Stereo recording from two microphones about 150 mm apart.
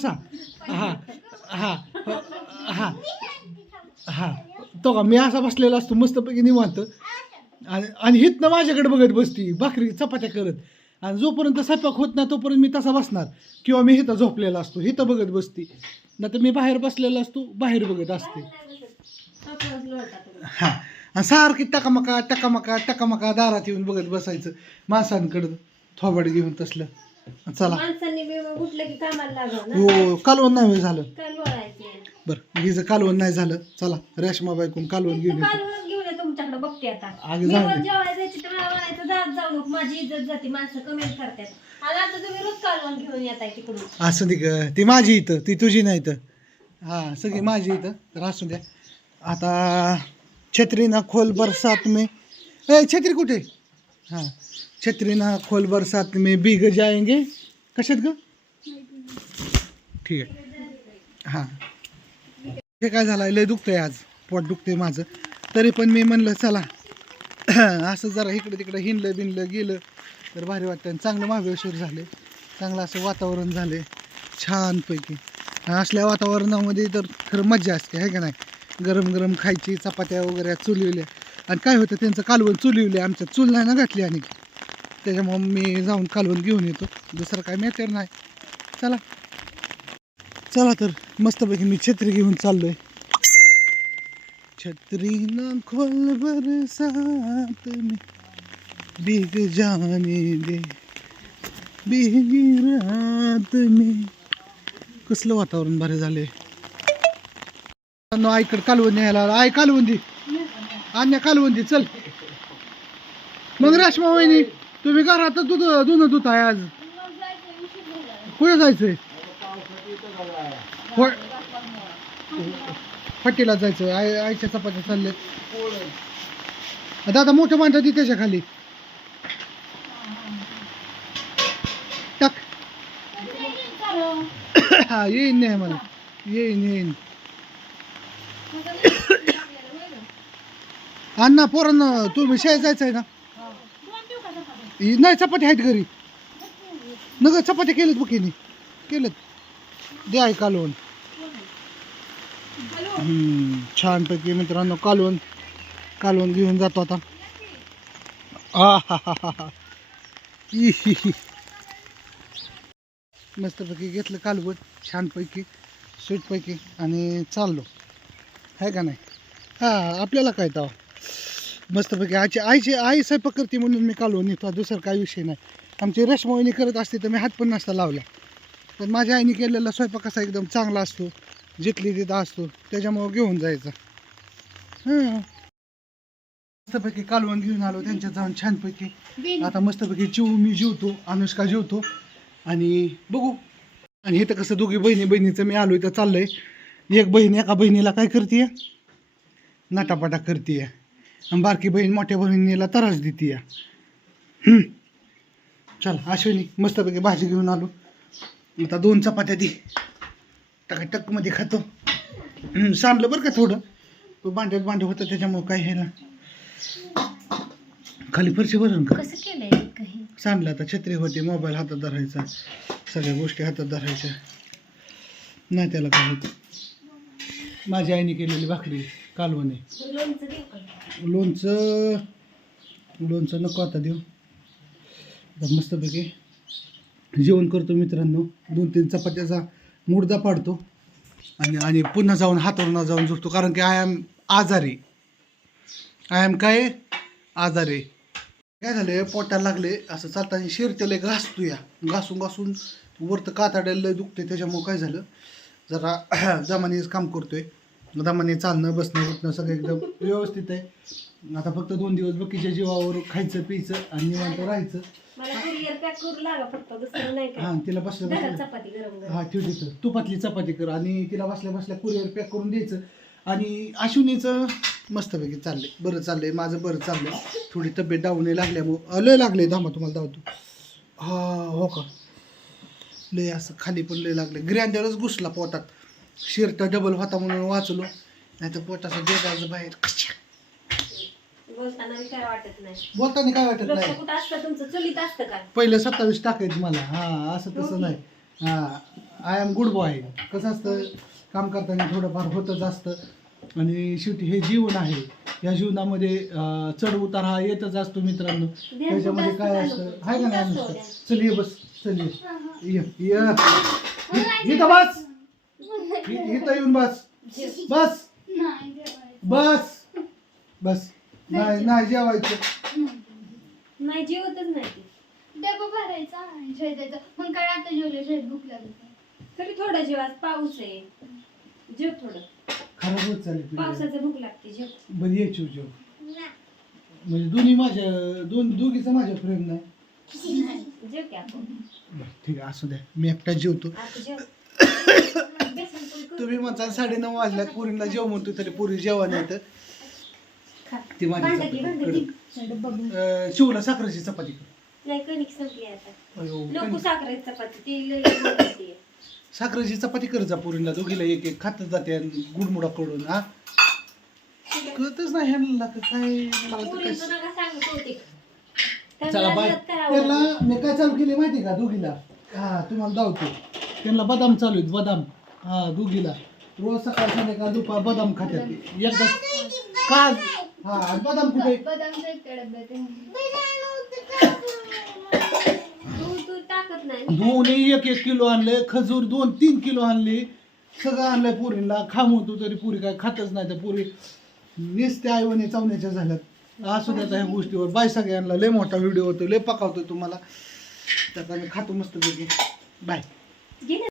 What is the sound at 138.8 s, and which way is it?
Cough, 10° left (ahead or behind).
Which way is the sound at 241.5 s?
10° left (ahead or behind).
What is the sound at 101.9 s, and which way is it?
Speech, 5° left (ahead or behind).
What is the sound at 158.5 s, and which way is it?
Speech, 10° left (ahead or behind).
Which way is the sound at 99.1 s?
Centre (ahead or behind).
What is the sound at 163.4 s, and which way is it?
Speech, 5° right (ahead or behind).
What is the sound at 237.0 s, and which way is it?
A man's voice, 15° right (ahead or behind).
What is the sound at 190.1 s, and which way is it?
Speech, 5° left (ahead or behind).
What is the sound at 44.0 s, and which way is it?
A man's voice, 5° left (ahead or behind).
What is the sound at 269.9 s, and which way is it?
Speech, 5° left (ahead or behind).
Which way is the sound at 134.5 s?
5° left (ahead or behind).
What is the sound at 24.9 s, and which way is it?
A man's voice, 5° right (ahead or behind).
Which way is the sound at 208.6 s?
20° left (ahead or behind).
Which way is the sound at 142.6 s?
Centre (ahead or behind).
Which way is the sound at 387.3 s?
5° left (ahead or behind).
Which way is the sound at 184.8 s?
10° left (ahead or behind).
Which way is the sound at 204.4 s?
15° left (ahead or behind).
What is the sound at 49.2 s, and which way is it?
Speech, 10° left (ahead or behind).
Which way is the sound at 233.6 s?
15° right (ahead or behind).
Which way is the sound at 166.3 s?
Centre (ahead or behind).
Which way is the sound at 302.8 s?
Centre (ahead or behind).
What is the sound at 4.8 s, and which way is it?
A man's voice, 5° right (ahead or behind).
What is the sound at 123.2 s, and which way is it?
Speech, 5° left (ahead or behind).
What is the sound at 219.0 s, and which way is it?
A child's voice, 20° left (ahead or behind).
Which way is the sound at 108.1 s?
5° right (ahead or behind).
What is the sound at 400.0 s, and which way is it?
Speech, 25° right (ahead or behind).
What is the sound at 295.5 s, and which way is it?
Mantra, centre (ahead or behind).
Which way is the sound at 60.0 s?
20° left (ahead or behind).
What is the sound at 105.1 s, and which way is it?
Speech, 5° left (ahead or behind).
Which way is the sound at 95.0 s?
Centre (ahead or behind).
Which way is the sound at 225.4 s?
Centre (ahead or behind).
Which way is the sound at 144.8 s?
10° left (ahead or behind).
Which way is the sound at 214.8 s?
10° left (ahead or behind).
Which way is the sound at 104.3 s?
10° left (ahead or behind).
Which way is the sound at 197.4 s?
10° left (ahead or behind).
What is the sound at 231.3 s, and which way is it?
A man's voice, 15° right (ahead or behind).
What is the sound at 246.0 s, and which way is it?
Speech, 5° left (ahead or behind).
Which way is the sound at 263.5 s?
5° left (ahead or behind).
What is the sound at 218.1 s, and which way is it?
Speech, 10° left (ahead or behind).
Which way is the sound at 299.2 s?
Centre (ahead or behind).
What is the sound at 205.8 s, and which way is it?
Speech, 15° left (ahead or behind).